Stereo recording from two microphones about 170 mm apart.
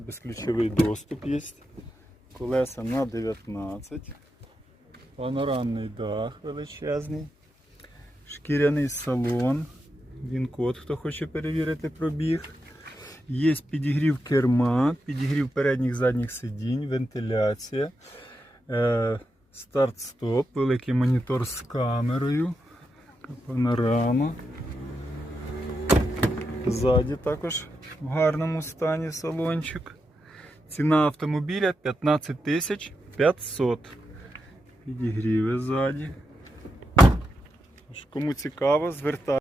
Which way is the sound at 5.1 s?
35° right (ahead or behind).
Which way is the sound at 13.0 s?
15° left (ahead or behind).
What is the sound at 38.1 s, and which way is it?
Speech, 20° left (ahead or behind).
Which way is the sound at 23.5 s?
30° left (ahead or behind).